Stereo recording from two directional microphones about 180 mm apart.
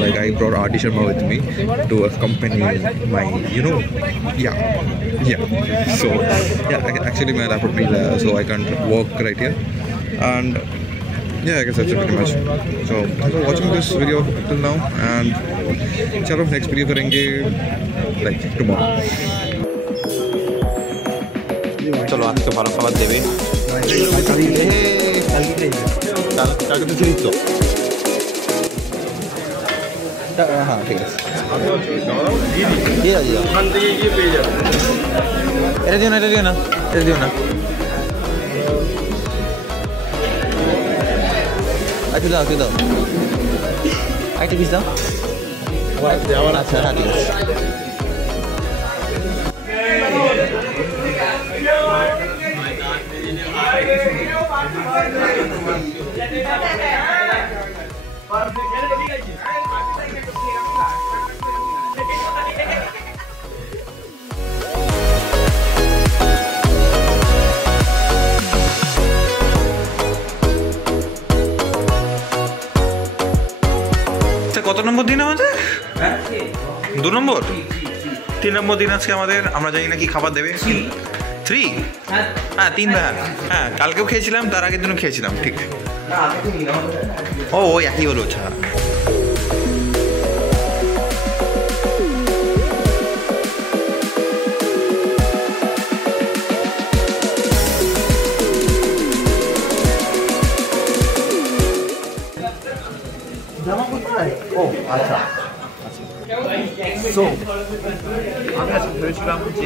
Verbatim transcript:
Like I brought R T Sharma with me to accompany my, you know, yeah, yeah. So yeah, actually my laptop is uh, so I can't work right here, and yeah, I guess that's it pretty much. So thanks for watching this video till now, and chalo next video karenge like tomorrow. चलो आज के बारह खावा देवे कल कल तो चली तो हाँ ठीक है ये आ गया हाँ ये ये पेज है दियो ना दियो ना दियो ना आके दाओ आके दाओ आके बीस दाओ अच्छा हाँ ठीक है কত নম্বর দিন আমাদের দু নম্বর তিন নম্বর দিন আজকে আমাদের আমরা জানি না কি খাবার দেবে থ্রি হ্যাঁ তিন হ্যাঁ হ্যাঁ কালকেও খেয়েছিলাম তার আগের দিনও খেয়েছিলাম ঠিক ও ওই একই হলো আচ্ছা ও আচ্ছা সো আমি আজকে ভেবেছিলাম যে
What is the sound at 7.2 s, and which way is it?
Speech, 5° left (ahead or behind).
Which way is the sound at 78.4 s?
20° left (ahead or behind).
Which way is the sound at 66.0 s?
Centre (ahead or behind).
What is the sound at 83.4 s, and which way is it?
A man's voice, 35° left (ahead or behind).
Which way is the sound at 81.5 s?
20° left (ahead or behind).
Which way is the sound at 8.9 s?
Centre (ahead or behind).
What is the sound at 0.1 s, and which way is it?
Speech, 15° right (ahead or behind).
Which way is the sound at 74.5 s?
30° left (ahead or behind).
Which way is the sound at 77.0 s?
30° left (ahead or behind).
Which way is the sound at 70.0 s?
Centre (ahead or behind).